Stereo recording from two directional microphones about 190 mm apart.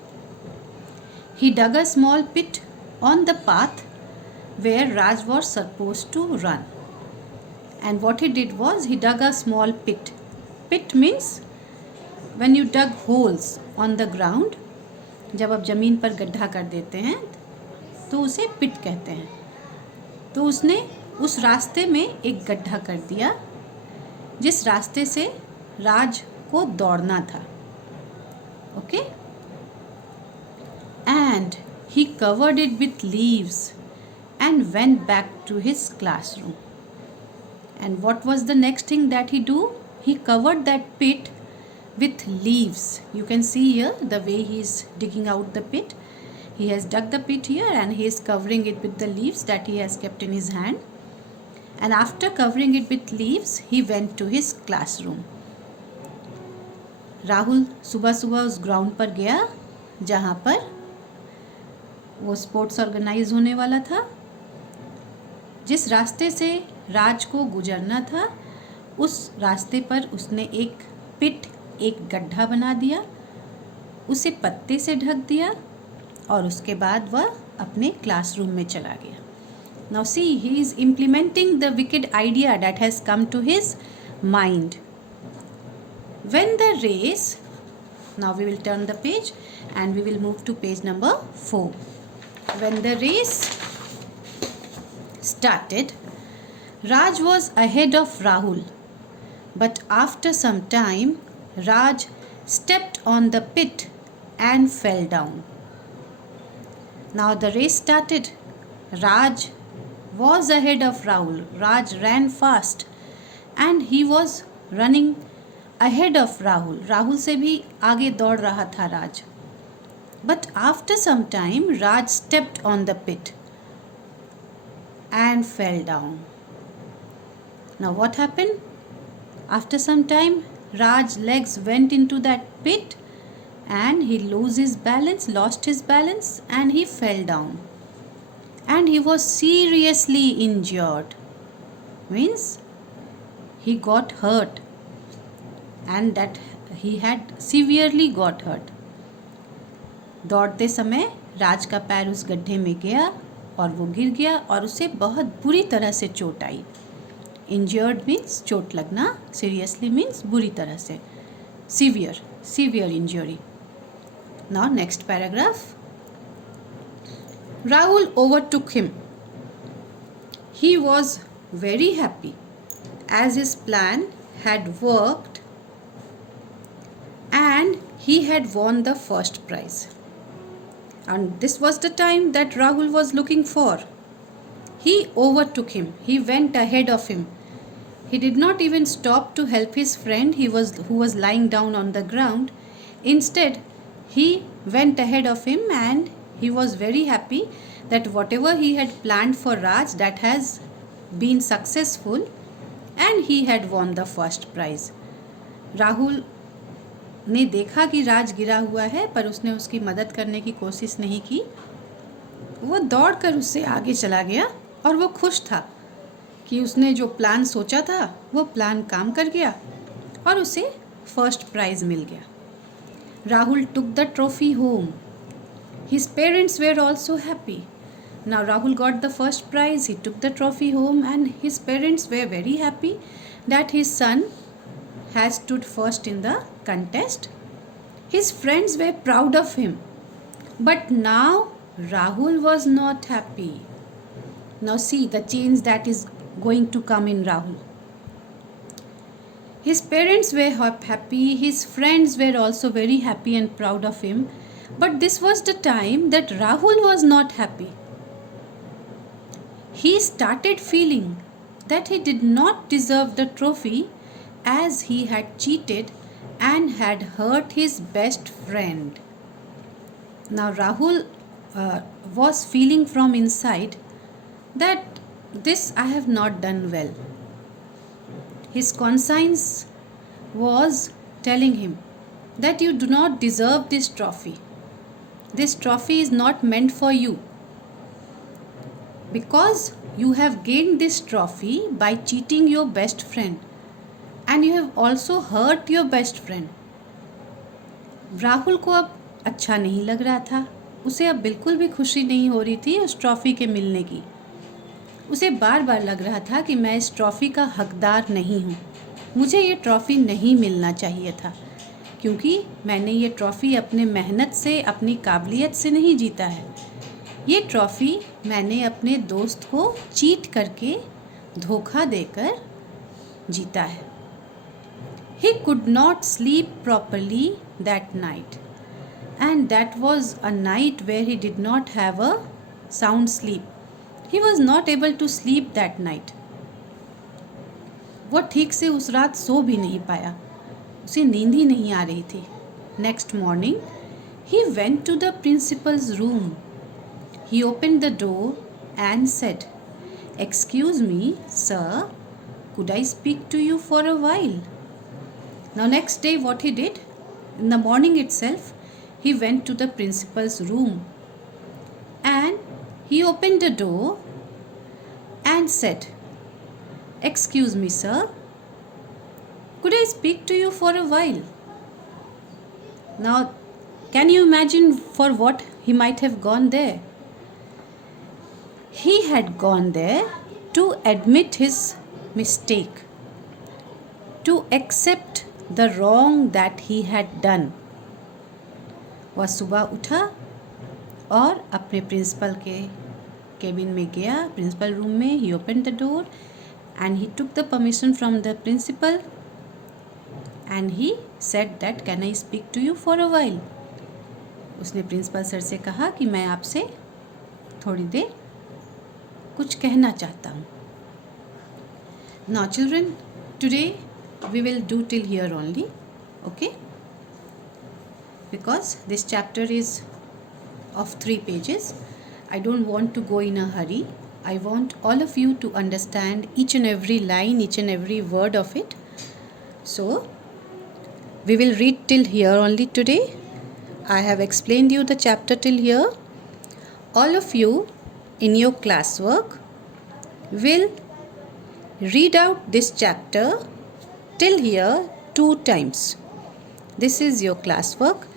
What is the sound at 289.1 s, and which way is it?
A woman's voice, 60° right (ahead or behind).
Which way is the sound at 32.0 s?
65° right (ahead or behind).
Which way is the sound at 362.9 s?
60° right (ahead or behind).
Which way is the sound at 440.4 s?
55° right (ahead or behind).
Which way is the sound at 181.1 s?
60° right (ahead or behind).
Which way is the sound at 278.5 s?
60° right (ahead or behind).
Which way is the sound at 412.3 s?
60° right (ahead or behind).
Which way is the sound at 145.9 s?
65° right (ahead or behind).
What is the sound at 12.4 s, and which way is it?
A woman's voice, 65° right (ahead or behind).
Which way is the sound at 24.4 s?
65° right (ahead or behind).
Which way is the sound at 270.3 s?
60° right (ahead or behind).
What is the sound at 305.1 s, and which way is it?
A woman's voice, 60° right (ahead or behind).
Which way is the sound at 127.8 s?
65° right (ahead or behind).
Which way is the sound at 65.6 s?
65° right (ahead or behind).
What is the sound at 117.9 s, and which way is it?
A woman's voice, 65° right (ahead or behind).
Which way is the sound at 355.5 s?
60° right (ahead or behind).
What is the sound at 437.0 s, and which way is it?
A woman's voice, 55° right (ahead or behind).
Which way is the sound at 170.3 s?
60° right (ahead or behind).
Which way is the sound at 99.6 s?
65° right (ahead or behind).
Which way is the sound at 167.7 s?
60° right (ahead or behind).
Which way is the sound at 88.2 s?
65° right (ahead or behind).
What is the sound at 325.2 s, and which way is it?
A woman's voice, 60° right (ahead or behind).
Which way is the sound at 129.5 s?
65° right (ahead or behind).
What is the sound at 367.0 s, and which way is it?
A woman's voice, 60° right (ahead or behind).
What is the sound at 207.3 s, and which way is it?
A woman's voice, 65° right (ahead or behind).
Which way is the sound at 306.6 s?
60° right (ahead or behind).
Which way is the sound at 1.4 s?
65° right (ahead or behind).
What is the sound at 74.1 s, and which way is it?
A woman's voice, 60° right (ahead or behind).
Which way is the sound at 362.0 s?
60° right (ahead or behind).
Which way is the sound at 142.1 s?
65° right (ahead or behind).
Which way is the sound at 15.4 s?
65° right (ahead or behind).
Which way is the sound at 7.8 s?
65° right (ahead or behind).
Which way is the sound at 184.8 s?
60° right (ahead or behind).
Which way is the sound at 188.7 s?
60° right (ahead or behind).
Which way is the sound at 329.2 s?
60° right (ahead or behind).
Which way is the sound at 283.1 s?
60° right (ahead or behind).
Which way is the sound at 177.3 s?
60° right (ahead or behind).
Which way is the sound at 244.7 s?
60° right (ahead or behind).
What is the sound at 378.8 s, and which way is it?
A woman's voice, 60° right (ahead or behind).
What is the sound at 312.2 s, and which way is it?
A woman's voice, 60° right (ahead or behind).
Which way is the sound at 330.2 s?
60° right (ahead or behind).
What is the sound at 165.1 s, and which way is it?
A woman's voice, 60° right (ahead or behind).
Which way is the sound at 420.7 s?
60° right (ahead or behind).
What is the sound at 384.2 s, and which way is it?
A woman's voice, 60° right (ahead or behind).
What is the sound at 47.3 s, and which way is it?
A woman's voice, 65° right (ahead or behind).